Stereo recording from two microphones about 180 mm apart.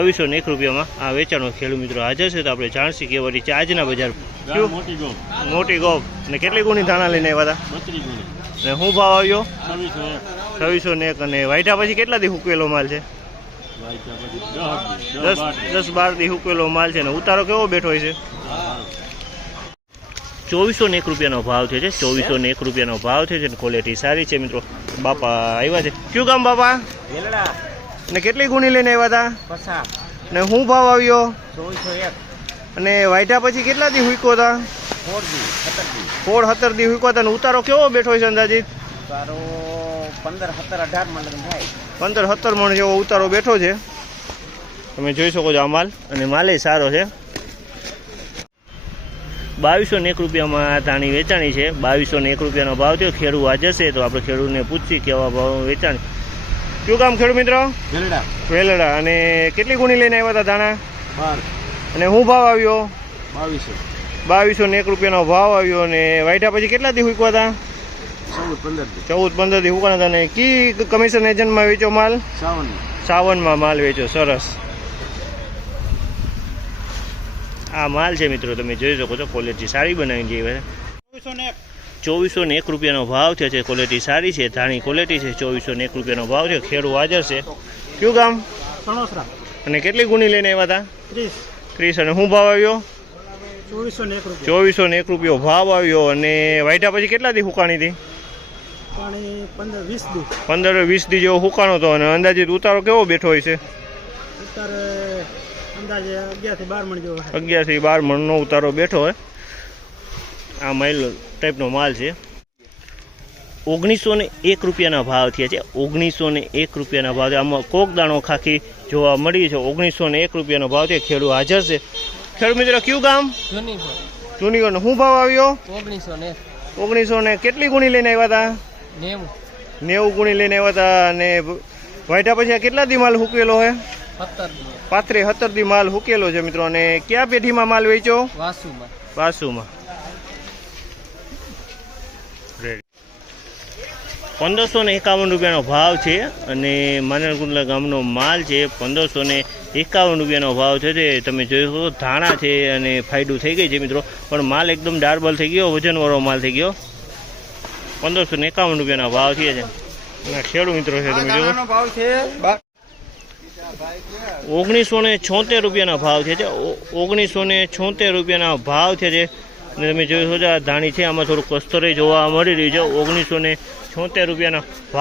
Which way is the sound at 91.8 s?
5° right (ahead or behind).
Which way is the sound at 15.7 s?
15° right (ahead or behind).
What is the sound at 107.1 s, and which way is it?
Speech, 10° right (ahead or behind).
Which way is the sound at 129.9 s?
15° right (ahead or behind).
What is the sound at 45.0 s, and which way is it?
Speech, 5° right (ahead or behind).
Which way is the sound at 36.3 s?
15° right (ahead or behind).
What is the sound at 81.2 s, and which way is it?
Speech, 45° right (ahead or behind).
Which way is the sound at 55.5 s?
15° right (ahead or behind).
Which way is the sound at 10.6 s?
10° right (ahead or behind).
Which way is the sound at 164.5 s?
Centre (ahead or behind).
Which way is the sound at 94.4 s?
5° right (ahead or behind).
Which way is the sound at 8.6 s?
10° right (ahead or behind).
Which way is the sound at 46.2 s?
15° right (ahead or behind).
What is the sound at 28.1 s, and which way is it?
Speech, 10° right (ahead or behind).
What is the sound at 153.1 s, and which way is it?
Speech, 10° right (ahead or behind).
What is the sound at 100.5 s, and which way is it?
Speech, 5° right (ahead or behind).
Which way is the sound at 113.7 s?
5° right (ahead or behind).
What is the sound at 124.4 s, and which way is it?
Speech, 10° right (ahead or behind).